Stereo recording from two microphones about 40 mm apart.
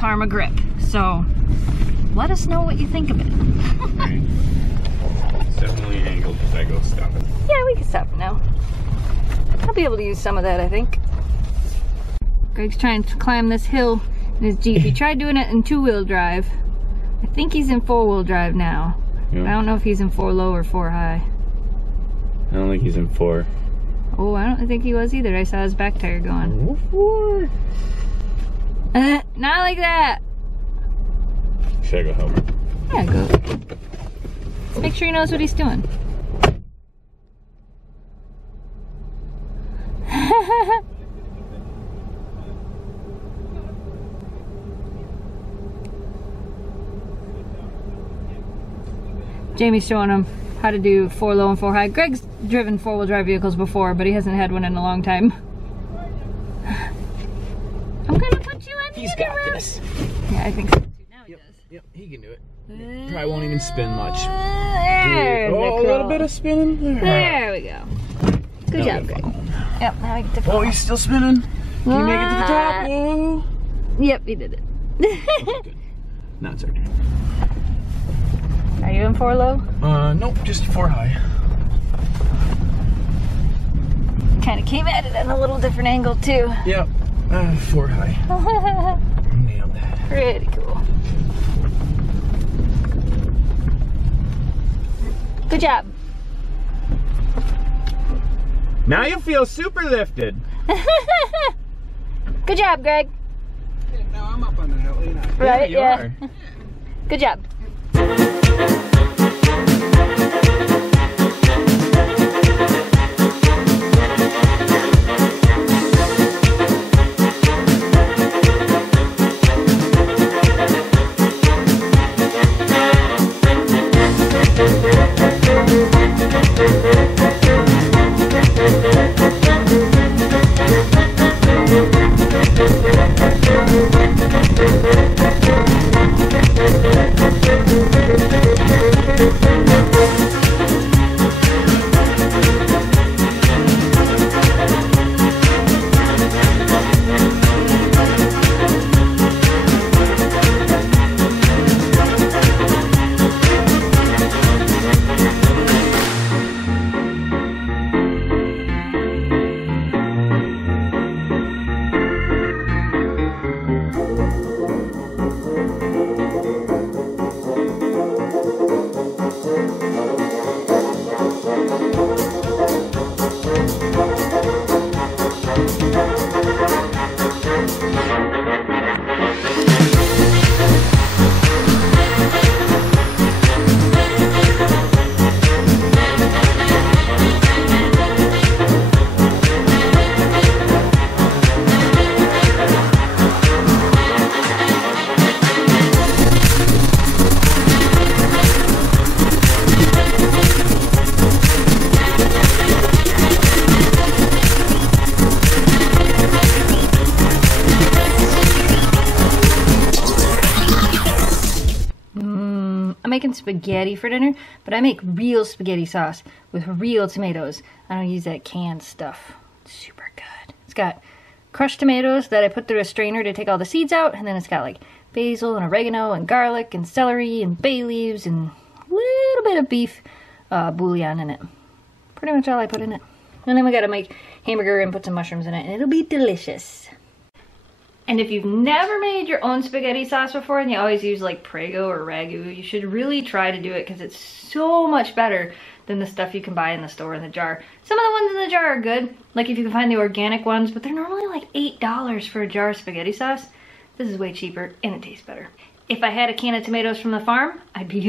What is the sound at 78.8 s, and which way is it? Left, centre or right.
Speech, centre.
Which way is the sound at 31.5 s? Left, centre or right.
Centre.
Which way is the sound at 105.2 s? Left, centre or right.
Centre.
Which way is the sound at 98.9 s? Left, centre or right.
Centre.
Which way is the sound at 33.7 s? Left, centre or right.
Centre.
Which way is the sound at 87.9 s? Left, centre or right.
Centre.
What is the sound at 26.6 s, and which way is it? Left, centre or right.
Speech, centre.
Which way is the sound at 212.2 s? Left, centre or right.
Centre.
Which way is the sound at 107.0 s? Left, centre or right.
Centre.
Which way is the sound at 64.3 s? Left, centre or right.
Centre.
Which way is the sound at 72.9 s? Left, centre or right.
Centre.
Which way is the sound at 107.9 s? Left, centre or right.
Centre.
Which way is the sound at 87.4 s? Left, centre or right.
Right.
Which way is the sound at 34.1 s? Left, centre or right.
Centre.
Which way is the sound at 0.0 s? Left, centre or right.
Centre.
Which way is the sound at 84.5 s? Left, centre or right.
Centre.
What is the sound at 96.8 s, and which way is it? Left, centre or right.
Vehicle, centre.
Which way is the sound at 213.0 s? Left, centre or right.
Centre.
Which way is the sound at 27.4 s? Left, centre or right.
Centre.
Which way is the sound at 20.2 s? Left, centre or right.
Centre.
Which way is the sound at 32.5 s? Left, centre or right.
Centre.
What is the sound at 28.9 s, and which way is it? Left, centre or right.
A woman's voice, centre.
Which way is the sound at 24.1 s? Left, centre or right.
Centre.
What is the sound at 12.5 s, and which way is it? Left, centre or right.
A woman's voice, centre.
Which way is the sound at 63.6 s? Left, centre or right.
Centre.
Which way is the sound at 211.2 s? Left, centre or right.
Centre.